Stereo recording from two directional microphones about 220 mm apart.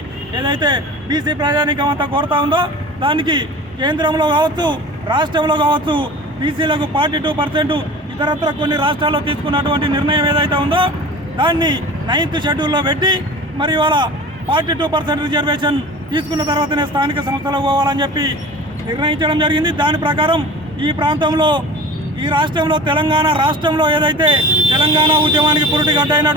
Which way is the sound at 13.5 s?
20° right (ahead or behind).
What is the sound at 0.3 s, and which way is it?
Speech, 20° right (ahead or behind).